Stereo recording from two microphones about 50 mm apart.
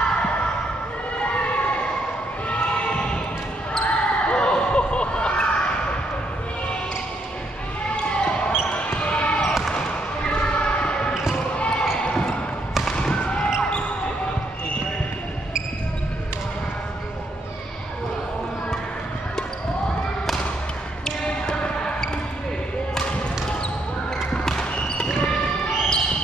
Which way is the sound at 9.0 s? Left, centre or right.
Left.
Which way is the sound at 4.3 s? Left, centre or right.
Centre.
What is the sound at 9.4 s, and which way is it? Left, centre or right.
Basketball bounce, centre.